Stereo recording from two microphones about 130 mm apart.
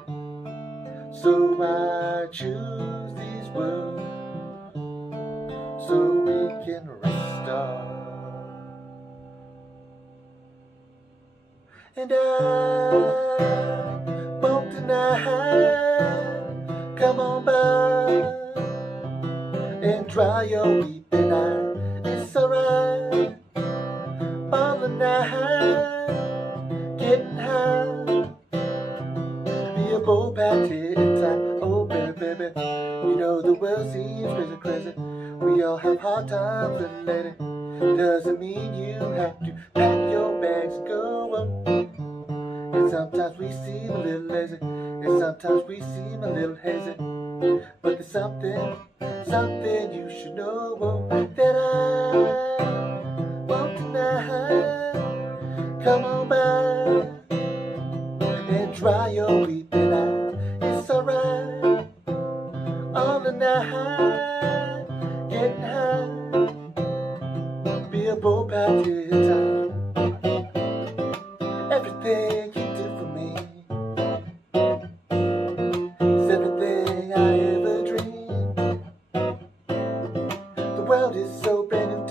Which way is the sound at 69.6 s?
30° left (ahead or behind).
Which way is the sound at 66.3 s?
30° left (ahead or behind).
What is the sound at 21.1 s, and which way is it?
Music, 10° left (ahead or behind).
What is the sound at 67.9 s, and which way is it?
Music, 10° left (ahead or behind).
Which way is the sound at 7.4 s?
20° left (ahead or behind).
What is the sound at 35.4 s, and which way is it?
Music, 10° left (ahead or behind).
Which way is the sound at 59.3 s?
35° left (ahead or behind).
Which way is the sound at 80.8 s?
15° left (ahead or behind).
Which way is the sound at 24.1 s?
10° left (ahead or behind).